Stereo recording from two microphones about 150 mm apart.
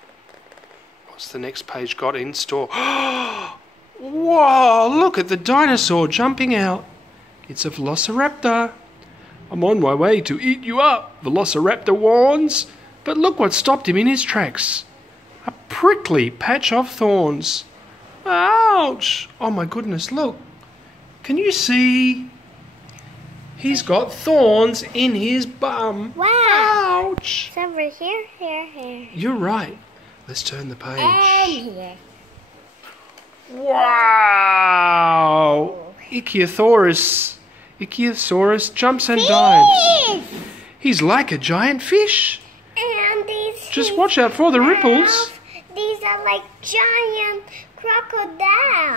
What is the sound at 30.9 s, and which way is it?
A child's voice, 70° right (ahead or behind).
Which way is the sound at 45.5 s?
40° right (ahead or behind).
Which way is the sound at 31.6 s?
80° right.